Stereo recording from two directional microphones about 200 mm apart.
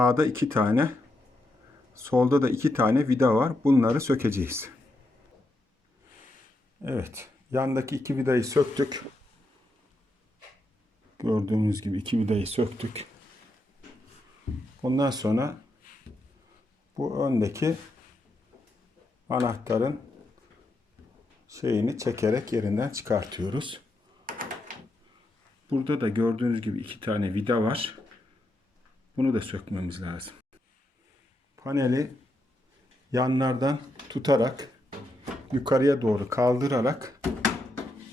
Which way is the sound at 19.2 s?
15° right (ahead or behind).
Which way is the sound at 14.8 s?
20° right (ahead or behind).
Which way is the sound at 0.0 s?
15° right (ahead or behind).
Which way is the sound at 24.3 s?
45° right (ahead or behind).